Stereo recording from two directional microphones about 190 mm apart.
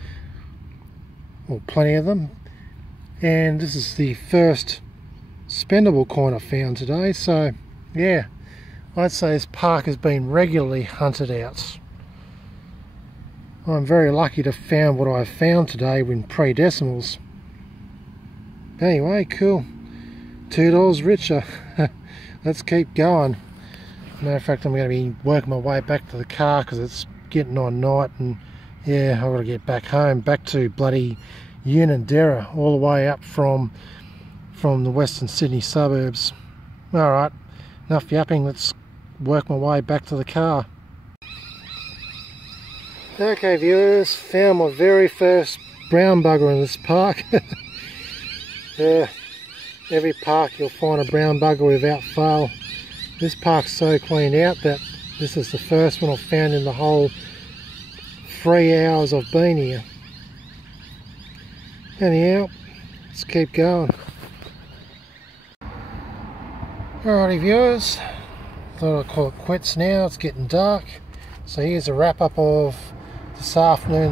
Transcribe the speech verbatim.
or plenty of them. And this is the first spendable coin I found today, so yeah, I'd say this park has been regularly hunted out. I'm very lucky to have found what I found today in pre-decimals. Anyway, cool. Two dollars richer. Let's keep going. Matter of fact, I'm going to be working my way back to the car because it's getting on night, and yeah, I've got to get back home, back to bloody Unanderra, all the way up from from the Western Sydney suburbs. Alright, enough yapping, let's work my way back to the car. Okay viewers, found my very first brown bugger in this park. Yeah, every park you'll find a brown bugger without fail. This park's so cleaned out that this is the first one I've found in the whole three hours I've been here. Anyhow, let's keep going. Alrighty viewers, thought I'd call it quits now, it's getting dark. So here's a wrap up of this afternoon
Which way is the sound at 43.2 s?
5° left (ahead or behind).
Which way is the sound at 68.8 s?
5° left (ahead or behind).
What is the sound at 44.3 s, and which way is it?
Speech, 15° left (ahead or behind).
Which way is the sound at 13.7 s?
15° left (ahead or behind).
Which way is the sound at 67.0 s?
Centre (ahead or behind).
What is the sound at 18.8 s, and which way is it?
Speech, centre (ahead or behind).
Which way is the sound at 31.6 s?
10° left (ahead or behind).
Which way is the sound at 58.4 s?
Centre (ahead or behind).